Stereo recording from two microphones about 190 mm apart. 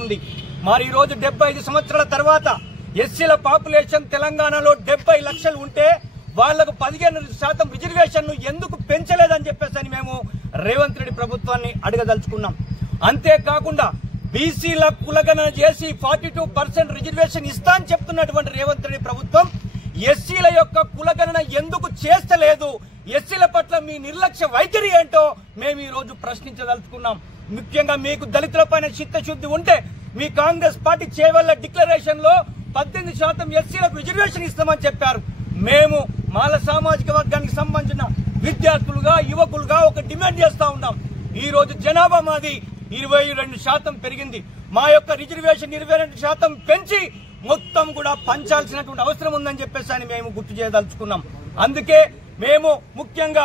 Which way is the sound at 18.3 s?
25° right (ahead or behind).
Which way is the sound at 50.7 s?
30° right (ahead or behind).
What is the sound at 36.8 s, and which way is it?
Speech, centre (ahead or behind).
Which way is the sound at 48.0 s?
25° right (ahead or behind).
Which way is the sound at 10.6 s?
30° right (ahead or behind).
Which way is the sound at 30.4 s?
5° right (ahead or behind).